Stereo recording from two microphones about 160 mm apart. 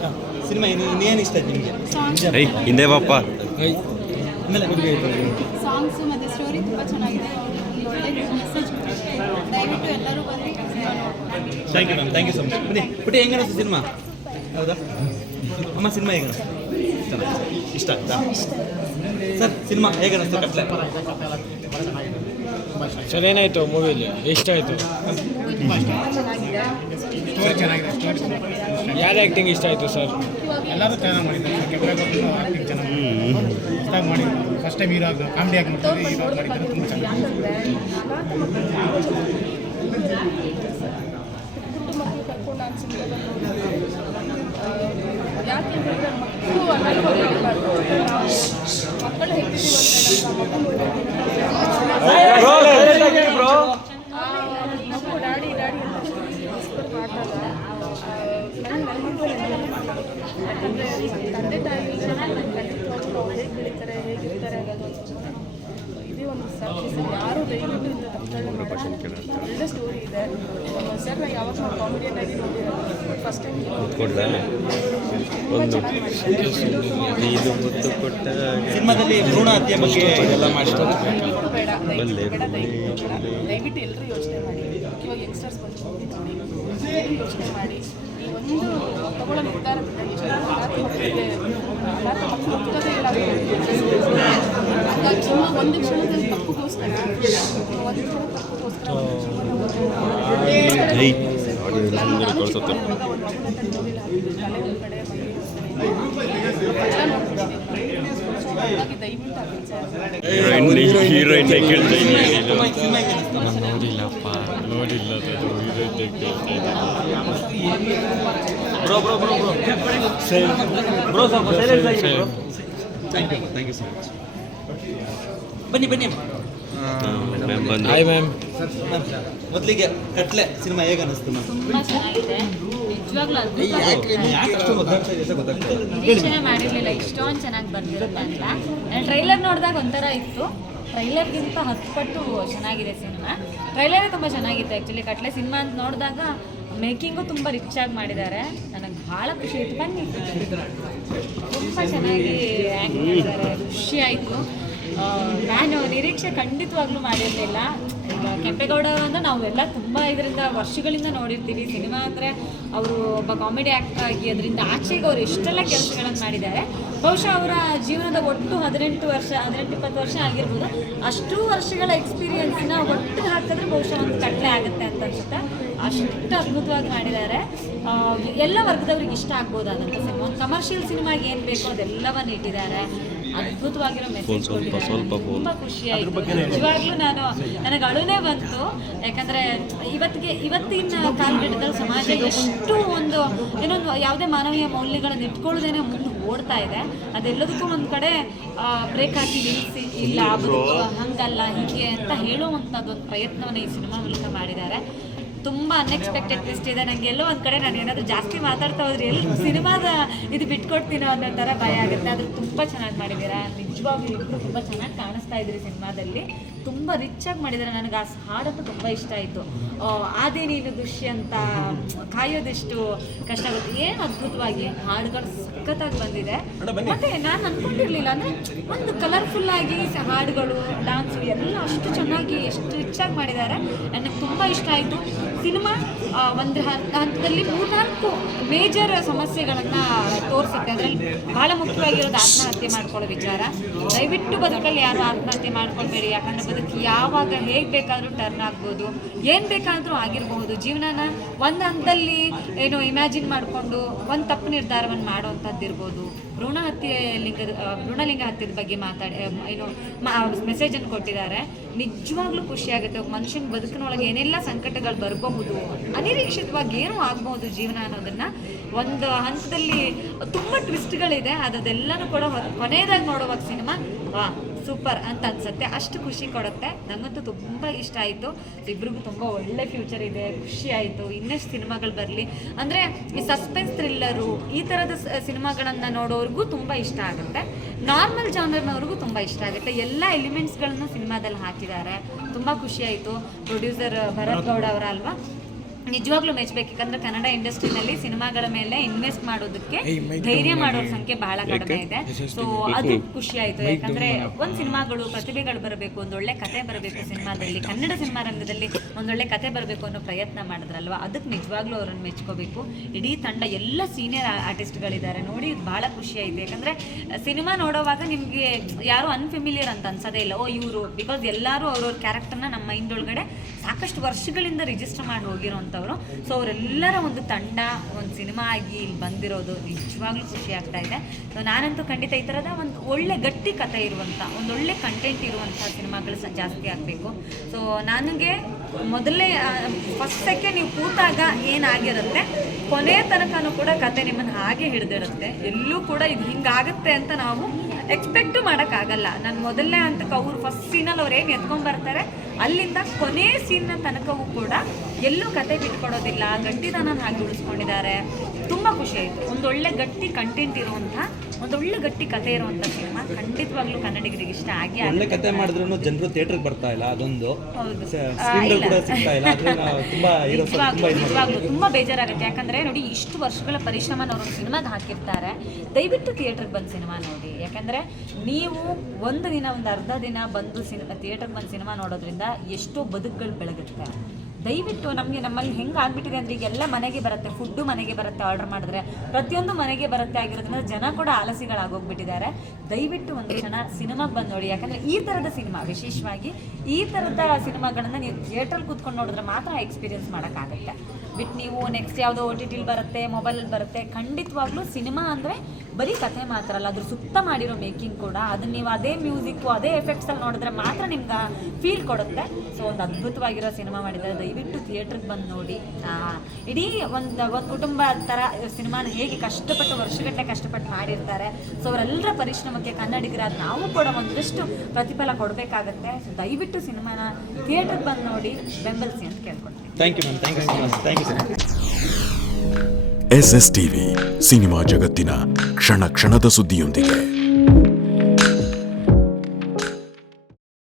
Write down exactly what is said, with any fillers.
Cinema ಏನು ಇಷ್ಟ ಆಯ್ತು ನಿಮಗೆ? ಹಿಂದೆ ಬಾಪ್ಪ ಸಾಂಗ್ಸ್ ಮತ್ತು ಸ್ಟೋರಿ ತುಂಬ ಚೆನ್ನಾಗಿದೆ. ಒಳ್ಳೆ ಮೆಸೇಜ್, ದಯವಿಟ್ಟು ಎಲ್ಲರೂ ಬಂದು. Thank you ma'am, thank you so much. ಬನ್ನಿ ಪುಟ್ಟಿ, ಹೆಂಗೆ ಅನಿಸ್ತು ಸಿನಿಮಾ? ಹೌದಾ ಅಮ್ಮ, ಸಿನಿಮಾ ಹೇಗೆ ಅನಿಸ್ತು? ಇಷ್ಟ ಆಯ್ತಾ ಸರ್? ಸಿನಿಮಾ ಹೇಗೆ ಅನಿಸ್ತು? ಕಟ್ಲೆ ಸರ್ ಏನಾಯಿತು ಮೂವಿಲಿ? ಇಷ್ಟ ಆಯಿತು. ಯಾರ ಆ್ಯಕ್ಟಿಂಗ್ ಇಷ್ಟ ಆಯಿತು ಸರ್? ಎಲ್ಲರೂ ಚೆನ್ನಾಗಿ ಮಾಡಿದ್ದಾರೆ. ಆ್ಯಕ್ಟಿಂಗ್ ಚೆನ್ನಾಗಿ ಇಷ್ಟ ಮಾಡಿ ಫಸ್ಟ್ ಟೈಮ್ ಹೀರೋ ಕಾಮಿಡಿ ಆಗಿ ಮಾಡ್ತಾರೆ, ಹೀರೋ ಮಾಡಿದ್ದಾರೆ, ತುಂಬ ಚೆನ್ನಾಗಿ. ಯಾಕೆಂದರೆ ಮಕ್ಕಳು ಮಕ್ಕಳು ಮಗು ಡ್ಯಾಡಿ ಡ್ಯಾಡಿ ಅಂತ ಮಾಡ್ತಾರೆ. ನನ್ನ ನನ್ನ ಯಾಕಂದರೆ ತಂದೆ ತಾಯಿ ಖಂಡಿತವಾಗ್ಲೂ ಹೇಗೆ ಬೆಳೀತಾರೆ, ಹೇಗಿರ್ತಾರೆ ಅನ್ನೋದು ಇದೇ ಒಂದು ಸರ್ವಿಸ್. ಯಾರು ದಯವಿಟ್ಟು ಇಂಥ ತಪ್ಪುಗಳನ್ನ ಮಾಡ್ತಾರೆ. ಒಳ್ಳೆ ಸ್ಟೋರಿ ಇದೆ ಸರ್. ನಾನು ಯಾವಾಗ ನಾವು ಕಾಮಿಡಿಯನ್ ಆಗಿ ನೋಡಿರೋದು ಫಸ್ಟ್ ಟೈಮ್. ಸಿನಿಮಾದಲ್ಲಿ ಭ್ರೂಣ ಹತ್ಯೆ ಬಗ್ಗೆ ಎಲ್ಲ ಮಾಡಿಸ್ತಾರೆ. ಬೇಡ ಬೇಡ ದಯವಿಟ್ಟು ಎಲ್ಲರೂ ಯೋಚನೆ ಮಾಡಿ. ಇವಾಗ ಯಂಗ್ಸ್ಟರ್ಸ್ ಬಂದು ನೋಡಿ ಯೋಚನೆ ಮಾಡಿ. ಈ ಒಂದು ತಗೊಳ್ಳೋ ನಿರ್ಧಾರದಿಂದ ಎಷ್ಟು ಮಕ್ಕಳಿಗೆ ಮಕ್ಕಳು ಹುಟ್ಟೋದೇ ಇಲ್ಲ. ಹಾಗಾಗಿ ಸುಮ್ಮ ಒಂದು ಕ್ಷಣದಲ್ಲಿ ತಪ್ಪುಗೋಸ್ಕರ ಒಂದು ಕ್ಷಣ ತಪ್ಪುಗೋಸ್ಕರ ನೋಡಿಲ್ಲಪ್ಪ ನೋಡಿಲ್ಲ bro bro bro bro bro ಸ್ವಲ್ಪ ಸೈಲೆಂಟ್ ಆಗಿ bro. Thank you thank you so much. ಬನ್ನಿ ಬನ್ನಿ ಮ್ಯಾಮ್ ಬಂದು. Hi ma'am. ಮೊದಲಿಗೆ ಕಟ್ಲೆ ಸಿನಿಮಾ ಹೇಗೆ ಅನಿಸ್ತು ಮ್ಯಾಮ್? ತುಂಬ ಚೆನ್ನಾಗಿದೆ ನಿಜವಾಗ್ಲೂ. ನಿರೀಕ್ಷಣೆ ಮಾಡಿರಲಿಲ್ಲ ಇಷ್ಟೊಂದು ಚೆನ್ನಾಗಿ ಬಂದಿರುತ್ತೆ ಅಂತ. ನಾನು ಟ್ರೈಲರ್ ನೋಡಿದಾಗ ಒಂಥರ ಇತ್ತು. ಟ್ರೈಲರ್ಗಿಂತ ಹತ್ತು ಪಟ್ಟು ಚೆನ್ನಾಗಿದೆ ಸಿನಿಮಾ. ಟ್ರೈಲರೇ ತುಂಬ ಚೆನ್ನಾಗಿತ್ತು ಆ್ಯಕ್ಚುಲಿ. ಕಟ್ಲೆ ಸಿನಿಮಾ ಅಂತ ನೋಡಿದಾಗ ಮೇಕಿಂಗು ತುಂಬ ರಿಚ್ ಆಗಿ ಮಾಡಿದ್ದಾರೆ. ನನಗೆ ಭಾಳ ಖುಷಿ ಆಯಿತು. ಬನ್ನಿ, ತುಂಬ ಚೆನ್ನಾಗಿ ಆ್ಯಕ್ಟ್ ಮಾಡಿದ್ದಾರೆ, ಖುಷಿ ಆಯಿತು. ನಾನು ನಿರೀಕ್ಷೆ ಖಂಡಿತವಾಗ್ಲೂ ಮಾಡಿರಲಿಲ್ಲ. ಈಗ ಕೆಂಪೇಗೌಡ ಅಂದರೆ ನಾವು ಎಲ್ಲ ತುಂಬ ಇದರಿಂದ ವರ್ಷಗಳಿಂದ ನೋಡಿರ್ತೀವಿ. ಸಿನಿಮಾ ಅಂದರೆ ಅವರು ಒಬ್ಬ ಕಾಮಿಡಿ ಆ್ಯಕ್ಟರ್ ಆಗಿ ಅದರಿಂದ ಆಚೆಗೆ ಅವ್ರು ಎಷ್ಟೆಲ್ಲ ಕೆಲಸಗಳನ್ನು ಮಾಡಿದ್ದಾರೆ. ಬಹುಶಃ ಅವರ ಜೀವನದ ಒಟ್ಟು ಹದಿನೆಂಟು ವರ್ಷ ಹದಿನೆಂಟು ಇಪ್ಪತ್ತು ವರ್ಷ ಆಗಿರ್ಬೋದು. ಅಷ್ಟು ವರ್ಷಗಳ ಎಕ್ಸ್ಪೀರಿಯನ್ಸ್ನ ಒಟ್ಟು ಹಾಕಿದ್ರೆ ಬಹುಶಃ ಒಂದು ಕಟ್ಲೆ ಆಗುತ್ತೆ ಅಂತ ಅನ್ಸುತ್ತೆ. ಅಷ್ಟು ಅದ್ಭುತವಾಗಿ ಮಾಡಿದ್ದಾರೆ. ಎಲ್ಲ ವರ್ಗದವ್ರಿಗೆ ಇಷ್ಟ ಆಗ್ಬೋದಾದಂಥ ಸಿನಿಮಾ. ಒಂದು ಕಮರ್ಷಿಯಲ್ ಸಿನಿಮಾಗೆ ಏನು ಬೇಕೋ ಅದೆಲ್ಲವನ್ನು ಇಟ್ಟಿದ್ದಾರೆ. ಅದ್ಭುತವಾಗಿರೋ ಮೆಸೇಜ್ ಕೊಟ್ಟಿದ್ದಾರೆ. ತುಂಬ ಖುಷಿಯಾಯಿತು ನಿಜವಾಗ್ಲೂ. ನಾನು ನನಗೆ ಅಳುನೇ ಬಂತು. ಯಾಕಂದರೆ ಇವತ್ತಿಗೆ ಇವತ್ತಿನ ಕಾಲಘಟ್ಟದಲ್ಲಿ ಸಮಾಜ ಎಷ್ಟು ಒಂದು ಏನೊಂದು ಯಾವುದೇ ಮಾನವೀಯ ಮೌಲ್ಯಗಳನ್ನು ಇಟ್ಕೊಳ್ಳೋದೇನೆ ಮುಂದೆ ಓಡ್ತಾ ಇದೆ. ಅದೆಲ್ಲದಕ್ಕೂ ಒಂದು ಕಡೆ ಬ್ರೇಕ್ ಹಾಕಿ ನಿಲ್ಲಿಸಿ ಇಲ್ಲ ಹಂಗಲ್ಲ ಹೀಗೆ ಅಂತ ಹೇಳುವಂಥದ್ದೊಂದು ಪ್ರಯತ್ನವನ್ನು ಈ ಸಿನಿಮಾ ಮೂಲಕ ಮಾಡಿದ್ದಾರೆ. ತುಂಬ ಅನ್ಎಕ್ಸ್ಪೆಕ್ಟೆಡ್ ಟ್ವಿಸ್ಟ್ ಇದೆ. ನನಗೆ ಎಲ್ಲೋ ಒಂದು ಕಡೆ ನಾನು ಏನಾದರೂ ಜಾಸ್ತಿ ಮಾತಾಡ್ತಾ ಹೋದ್ರೆ ಎಲ್ಲಿ ಸಿನಿಮಾದ ಇದು ಬಿಟ್ಕೊಡ್ತೀನೋ ಅನ್ನೋ ಥರ ಭಯ ಆಗುತ್ತೆ. ಆದರೂ ತುಂಬ ಚೆನ್ನಾಗಿ ಮಾಡಿದ್ದೀರಾ. ನಿಜವಾಗ್ಲೂ ಇಬ್ಬರು ತುಂಬ ಚೆನ್ನಾಗಿ ಕಾಣಿಸ್ತಾ ಇದ್ರಿ ಸಿನಿಮಾದಲ್ಲಿ. ತುಂಬ ರಿಚಾಗಿ ಮಾಡಿದ್ದಾರೆ. ನನಗೆ ಆ ಹಾಡಂತೂ ತುಂಬ ಇಷ್ಟ ಆಯಿತು. ಆದೇ ನೀನು ದುಷ್ಯಂತ ಕಾಯೋದೆಷ್ಟು ಕಷ್ಟ ಆಗುತ್ತೆ. ಏನು ಅದ್ಭುತವಾಗಿ ಹಾಡುಗಳು ಸಖತ್ತಾಗಿ ಬಂದಿದೆ. ಮತ್ತು ನಾನು ಅಂದ್ಕೊಂಡಿರಲಿಲ್ಲ ಅಂದರೆ ಒಂದು ಕಲರ್ಫುಲ್ ಆಗಿ ಹಾಡುಗಳು, ಡಾನ್ಸ್ ಎಲ್ಲ ಅಷ್ಟು ಚೆನ್ನಾಗಿ ಎಷ್ಟು ರಿಚಾಗಿ ಮಾಡಿದ್ದಾರೆ. ನನಗೆ ತುಂಬ ಇಷ್ಟ ಆಯಿತು. ಸಿನಿಮಾ ಒಂದು ಹಂತದಲ್ಲಿ ಮೂರ್ನಾಲ್ಕು ಮೇಜರ್ ಸಮಸ್ಯೆಗಳನ್ನು ತೋರಿಸುತ್ತೆ. ಅದರಲ್ಲಿ ಭಾಳ ಮುಖ್ಯವಾಗಿರೋದು ಆತ್ಮಹತ್ಯೆ ಮಾಡ್ಕೊಳ್ಳೋ ವಿಚಾರ. ದಯವಿಟ್ಟು ಬದುಕಲ್ಲಿ ಯಾರು ಆತ್ಮಹತ್ಯೆ ಮಾಡ್ಕೊಳ್ಬೇಡಿ. ಯಾಕಂದರೆ ಬದುಕು ಯಾವಾಗ ಹೇಗೆ ಬೇಕಾದರೂ ಟರ್ನ್ ಆಗ್ಬೋದು, ಏನು ಬೇಕಾದರೂ ಆಗಿರಬಹುದು. ಜೀವನನ ಒಂದು ಹಂತದಲ್ಲಿ ಏನೋ ಇಮ್ಯಾಜಿನ್ ಮಾಡಿಕೊಂಡು ಒಂದು ತಪ್ಪು ನಿರ್ಧಾರವನ್ನು ಮಾಡೋವಂಥದ್ದು ಇರ್ಬೋದು. ಭ್ರೂಣ ಹತ್ಯೆ ಲಿಂಗ ಭ್ರೂಣಲಿಂಗ ಹತ್ಯೆದ ಬಗ್ಗೆ ಮಾತಾಡಿ ಏನು ಮೆಸೇಜನ್ನು ಕೊಟ್ಟಿದ್ದಾರೆ. ನಿಜವಾಗ್ಲೂ ಖುಷಿಯಾಗುತ್ತೆ. ಒಬ್ಬ ಮನುಷ್ಯನ ಬದುಕಿನೊಳಗೆ ಏನೆಲ್ಲ ಸಂಕಟಗಳು ಬರಬಹುದು, ಅನಿರೀಕ್ಷಿತವಾಗಿ ಏನೂ ಆಗ್ಬೋದು ಜೀವನ ಅನ್ನೋದನ್ನು ಒಂದು ಹಂತದಲ್ಲಿ ತುಂಬ ಟ್ವಿಸ್ಟ್ಗಳಿದೆ. ಅದೆಲ್ಲನೂ ಕೂಡ ಕೊನೆಯದಾಗಿ ನೋಡುವಾಗ ಸಿನಿಮಾ ವಾ ಸೂಪರ್ ಅಂತ ಅನ್ಸುತ್ತೆ. ಅಷ್ಟು ಖುಷಿ ಕೊಡುತ್ತೆ. ನನಗಂತೂ ತುಂಬ ಇಷ್ಟ ಆಯಿತು. ಇಬ್ರಿಗೂ ತುಂಬ ಒಳ್ಳೆ ಫ್ಯೂಚರ್ ಇದೆ. ಖುಷಿ ಆಯಿತು. ಇನ್ನಷ್ಟು ಸಿನಿಮಾಗಳು ಬರಲಿ. ಅಂದರೆ ಈ ಸಸ್ಪೆನ್ಸ್ ಥ್ರಿಲ್ಲರು ಈ ಥರದ ಸಿನಿಮಾಗಳನ್ನು ನೋಡೋರಿಗೂ ತುಂಬ ಇಷ್ಟ ಆಗುತ್ತೆ. ನಾರ್ಮಲ್ ಜಾನರ್ನವ್ರಿಗೂ ತುಂಬ ಇಷ್ಟ ಆಗುತ್ತೆ. ಎಲ್ಲ ಎಲಿಮೆಂಟ್ಸ್ಗಳನ್ನು ಸಿನಿಮಾದಲ್ಲಿ ಹಾಕಿದ್ದಾರೆ. ತುಂಬ ಖುಷಿ ಆಯಿತು. ಪ್ರೊಡ್ಯೂಸರ್ ಭರತ್ ಗೌಡ ಅವರ ಅಲ್ವಾ, ನಿಜವಾಗ್ಲೂ ಮೆಚ್ಚಬೇಕು. ಯಾಕಂದ್ರೆ ಕನ್ನಡ ಇಂಡಸ್ಟ್ರಿನಲ್ಲಿ ಸಿನಿಮಾಗಳ ಮೇಲೆ ಇನ್ವೆಸ್ಟ್ ಮಾಡೋದಕ್ಕೆ ಧೈರ್ಯ ಮಾಡೋರ ಸಂಖ್ಯೆ ಬಹಳ ಕಡಿಮೆ ಇದೆ. ಸೊ ಅದು ಖುಷಿ ಆಯಿತು. ಯಾಕಂದ್ರೆ ಒಂದು ಸಿನಿಮಾಗಳು ಪ್ರತಿಭೆಗಳು ಬರಬೇಕು, ಒಂದೊಳ್ಳೆ ಕತೆ ಬರಬೇಕು, ಸಿನಿಮಾದಲ್ಲಿ ಕನ್ನಡ ಸಿನಿಮಾ ರಂಗದಲ್ಲಿ ಒಂದೊಳ್ಳೆ ಕತೆ ಬರಬೇಕು ಅನ್ನೋ ಪ್ರಯತ್ನ ಮಾಡಿದ್ರಲ್ವ, ಅದಕ್ಕೆ ನಿಜವಾಗ್ಲೂ ಅವರನ್ನು ಮೆಚ್ಕೋಬೇಕು. ಇಡೀ ತಂಡ ಎಲ್ಲ ಸೀನಿಯರ್ ಆರ್ಟಿಸ್ಟ್ಗಳಿದ್ದಾರೆ. ನೋಡಿ ಭಾಳ ಖುಷಿ ಆಯಿತು. ಯಾಕಂದರೆ ಸಿನಿಮಾ ನೋಡೋವಾಗ ನಿಮಗೆ ಯಾರು ಅನ್ಫೆಮಿಲಿಯರ್ ಅಂತ ಅನ್ಸೋದೇ ಇಲ್ಲ. ಓ ಇವರು, ಬಿಕಾಸ್ ಎಲ್ಲರೂ ಅವ್ರವ್ರ ಕ್ಯಾರೆಕ್ಟರ್ನ ನಮ್ಮ ಮೈಂಡ್ ಒಳಗಡೆ ಸಾಕಷ್ಟು ವರ್ಷಗಳಿಂದ ರಿಜಿಸ್ಟರ್ ಮಾಡಿ ಹೋಗಿರೋಂಥವ್ರು. ಸೊ ಅವರೆಲ್ಲರ ಒಂದು ತಂಡ ಒಂದು ಸಿನಿಮಾ ಆಗಿ ಇಲ್ಲಿ ಬಂದಿರೋದು ನಿಜವಾಗ್ಲೂ ಖುಷಿ ಆಗ್ತಾ ಇದೆ. ಸೊ ನಾನಂತೂ ಖಂಡಿತ ಈ ಥರದ ಒಂದು ಒಳ್ಳೆ ಗಟ್ಟಿ ಕಥೆ ಇರುವಂಥ ಒಂದೊಳ್ಳೆ ಕಂಟೆಂಟ್ ಇರುವಂಥ ಸಿನಿಮಾಗಳು ಸಹ ಜಾಸ್ತಿ ಆಗಬೇಕು. ಸೊ ನನಗೆ ಮೊದಲೇ ಫಸ್ಟ್ ಸೆಕೆಂಡ್ ನೀವು ಕೂತಾಗ ಏನಾಗಿರುತ್ತೆ, ಕೊನೆಯ ತನಕನೂ ಕೂಡ ಕತೆ ನಿಮ್ಮನ್ನು ಹಾಗೆ ಹಿಡಿದಿರುತ್ತೆ. ಎಲ್ಲೂ ಕೂಡ ಇದು ಹಿಂಗಾಗುತ್ತೆ ಅಂತ ನಾವು ಎಕ್ಸ್ಪೆಕ್ಟು ಮಾಡೋಕ್ಕಾಗಲ್ಲ. ನಾನು ಮೊದಲನೇ ಹಂತಕ್ಕೆ ಅವ್ರು ಫಸ್ಟ್ ಸೀನಲ್ಲಿ ಅವ್ರು ಏನು ಎತ್ಕೊಂಡ್ಬರ್ತಾರೆ, ಅಲ್ಲಿಂದ ಕೊನೆಯ ಸೀನ್ನ ತನಕವೂ ಕೂಡ ಎಲ್ಲೂ ಕತೆ ಬಿಟ್ಕೊಡೋದಿಲ್ಲ. ಗಟ್ಟಿತನ ಹಾಗೆ ಉಳಿಸ್ಕೊಂಡಿದ್ದಾರೆ. ತುಂಬ ಖುಷಿ ಆಯಿತು. ಒಂದೊಳ್ಳೆ ಗಟ್ಟಿ ಕಂಟೆಂಟ್ ಇರುವಂಥ ಒಂದೊಳ್ಳೆ ಗಟ್ಟಿ ಕತೆ ಇರುವಂಥ ಸಿನಿಮಾ ಖಂಡಿತವಾಗ್ಲೂ ಕನ್ನಡಿಗರಿಗೆ ಇಷ್ಟ ಆಗಿ ಒಳ್ಳೆ ಕತೆ ಮಾಡಿದ್ರು ಜನರು ಥಿಯೇಟರ್ಗೆ ಬರ್ತಾ ಇಲ್ಲ. ಅದೊಂದು ಹೌದು, ನಿಜವಾಗ್ಲೂ ತುಂಬ ಬೇಜಾರಾಗುತ್ತೆ. ಯಾಕಂದರೆ ನೋಡಿ, ಇಷ್ಟು ವರ್ಷಗಳ ಪರಿಶ್ರಮನ ಅವರು ಸಿನಿಮಾದ ಹಾಕಿರ್ತಾರೆ. ದಯವಿಟ್ಟು ಥಿಯೇಟ್ರಿಗೆ ಬಂದು ಸಿನಿಮಾ ನೋಡಿ. ಯಾಕಂದರೆ ನೀವು ಒಂದು ದಿನ ಒಂದು ಅರ್ಧ ದಿನ ಬಂದು ಸಿನಿಮಾ ಥಿಯೇಟ್ರಿಗೆ ಬಂದು ಸಿನಿಮಾ ನೋಡೋದ್ರಿಂದ ಎಷ್ಟೋ ಬದುಕುಗಳು ಬೆಳಗುತ್ತೆ. ದಯವಿಟ್ಟು ನಮಗೆ ನಮ್ಮಲ್ಲಿ ಹೆಂಗೆ ಆಗ್ಬಿಟ್ಟಿದೆ ಅಂದರೆ ಈಗೆಲ್ಲ ಮನೆಗೆ ಬರುತ್ತೆ, ಫುಡ್ಡು ಮನೆಗೆ ಬರುತ್ತೆ, ಆರ್ಡರ್ ಮಾಡಿದ್ರೆ ಪ್ರತಿಯೊಂದು ಮನೆಗೆ ಬರುತ್ತೆ ಆಗಿರೋದ್ರಿಂದ ಜನ ಕೂಡ ಆಲಸಿಗಳಾಗೋಗ್ಬಿಟ್ಟಿದ್ದಾರೆ. ದಯವಿಟ್ಟು ಒಂದು ಕ್ಷಣ ಸಿನಿಮಾಗೆ ಬಂದು ನೋಡಿ. ಯಾಕಂದರೆ ಈ ಥರದ ಸಿನಿಮಾ, ವಿಶೇಷವಾಗಿ ಈ ಥರದ ಸಿನಿಮಾಗಳನ್ನು ನೀವು ಥಿಯೇಟ್ರಲ್ಲಿ ಕೂತ್ಕೊಂಡು ನೋಡಿದ್ರೆ ಮಾತ್ರ ಎಕ್ಸ್ಪೀರಿಯನ್ಸ್ ಮಾಡೋಕ್ಕಾಗುತ್ತೆ. ಬಿಟ್ಟು ನೀವು ನೆಕ್ಸ್ಟ್ ಯಾವುದೋ ಓ ಟಿ ಟಿಲಿ ಬರುತ್ತೆ, ಮೊಬೈಲಲ್ಲಿ ಬರುತ್ತೆ. ಖಂಡಿತವಾಗ್ಲೂ ಸಿನಿಮಾ ಅಂದರೆ ಬರೀ ಕಥೆ ಮಾತ್ರ ಅಲ್ಲ, ಅದ್ರ ಸುತ್ತ ಮಾಡಿರೋ ಮೇಕಿಂಗ್ ಕೂಡ. ಅದನ್ನ ನೀವು ಅದೇ ಮ್ಯೂಸಿಕ್ಕು ಅದೇ ಎಫೆಕ್ಟ್ಸಲ್ಲಿ ನೋಡಿದ್ರೆ ಮಾತ್ರ ನಿಮ್ಗೆ ಫೀಲ್ ಕೊಡುತ್ತೆ. ಸೊ ಒಂದು ಅದ್ಭುತವಾಗಿರೋ ಸಿನಿಮಾ ಮಾಡಿದ್ದಾರೆ. ದಯವಿಟ್ಟು ಥಿಯೇಟ್ರಿಗೆ ಬಂದು ನೋಡಿ. ಇಡೀ ಒಂದು ಒಂದು ಕುಟುಂಬ ಥರ ಸಿನಿಮಾನ ಹೇಗೆ ಕಷ್ಟಪಟ್ಟು ವರ್ಷಗಟ್ಟಲೆ ಕಷ್ಟಪಟ್ಟು ಮಾಡಿರ್ತಾರೆ. ಸೊ ಅವರೆಲ್ಲರ ಪರಿಶ್ರಮಕ್ಕೆ ಕನ್ನಡಿಗರಾದ ನಾವು ಕೂಡ ಒಂದಷ್ಟು ಪ್ರತಿಫಲ ಕೊಡಬೇಕಾಗತ್ತೆ. ಸೊ ದಯವಿಟ್ಟು ಸಿನಿಮಾನ ಥಿಯೇಟ್ರಿಗೆ ಬಂದು ನೋಡಿ, ಬೆಂಬಲಿಸಿ ಅಂತ ಕೇಳ್ಕೊಡ್ತೀನಿ. Thank you ma'am. Thank you so much. Thank you sir. S S TV cinema ಜಗತ್ತಿನ ಕ್ಷಣ ಕ್ಷಣದ ಸುದ್ದಿಯೊಂದಿಗೆ.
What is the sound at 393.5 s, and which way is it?
A woman's voice, 15° left (ahead or behind).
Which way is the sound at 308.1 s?
10° left (ahead or behind).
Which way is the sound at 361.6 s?
15° left (ahead or behind).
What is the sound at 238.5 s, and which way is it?
A woman's voice, 15° left (ahead or behind).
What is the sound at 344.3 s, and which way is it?
A woman's voice, 10° left (ahead or behind).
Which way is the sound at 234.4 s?
20° left (ahead or behind).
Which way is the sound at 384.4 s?
10° left (ahead or behind).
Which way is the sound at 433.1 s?
Centre (ahead or behind).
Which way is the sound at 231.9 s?
20° left (ahead or behind).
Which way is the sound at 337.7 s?
15° left (ahead or behind).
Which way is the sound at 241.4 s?
15° left (ahead or behind).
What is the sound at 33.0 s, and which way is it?
A man's voice, 15° right (ahead or behind).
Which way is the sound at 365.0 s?
65° right (ahead or behind).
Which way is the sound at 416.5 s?
10° left (ahead or behind).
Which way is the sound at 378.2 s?
10° left (ahead or behind).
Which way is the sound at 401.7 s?
10° left (ahead or behind).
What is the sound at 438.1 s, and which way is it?
Music, centre (ahead or behind).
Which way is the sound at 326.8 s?
10° left (ahead or behind).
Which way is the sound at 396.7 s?
15° left (ahead or behind).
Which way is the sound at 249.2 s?
15° left (ahead or behind).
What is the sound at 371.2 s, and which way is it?
A woman's voice, 15° left (ahead or behind).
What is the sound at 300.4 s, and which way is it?
A woman's voice, 10° left (ahead or behind).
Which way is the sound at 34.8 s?
90° left.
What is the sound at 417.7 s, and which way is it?
A woman's voice, 10° left (ahead or behind).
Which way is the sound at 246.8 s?
15° left (ahead or behind).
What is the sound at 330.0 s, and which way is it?
A woman's voice, 15° left (ahead or behind).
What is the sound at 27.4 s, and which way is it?
A man's voice, 90° left.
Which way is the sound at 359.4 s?
10° left (ahead or behind).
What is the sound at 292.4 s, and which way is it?
A woman's voice, 15° left (ahead or behind).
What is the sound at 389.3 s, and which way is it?
A woman's voice, 15° left (ahead or behind).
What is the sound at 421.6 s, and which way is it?
A woman's voice, 15° left (ahead or behind).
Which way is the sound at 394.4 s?
15° left (ahead or behind).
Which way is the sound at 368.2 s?
10° left (ahead or behind).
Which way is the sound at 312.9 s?
25° left (ahead or behind).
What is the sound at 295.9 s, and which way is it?
A woman's voice, 15° left (ahead or behind).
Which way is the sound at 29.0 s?
45° left (ahead or behind).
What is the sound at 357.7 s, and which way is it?
A woman's voice, 15° left (ahead or behind).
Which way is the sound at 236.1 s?
15° left (ahead or behind).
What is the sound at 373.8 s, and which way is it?
A woman's voice, 15° left (ahead or behind).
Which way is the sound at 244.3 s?
15° left (ahead or behind).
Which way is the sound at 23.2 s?
50° left (ahead or behind).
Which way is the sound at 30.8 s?
90° left.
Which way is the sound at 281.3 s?
10° left (ahead or behind).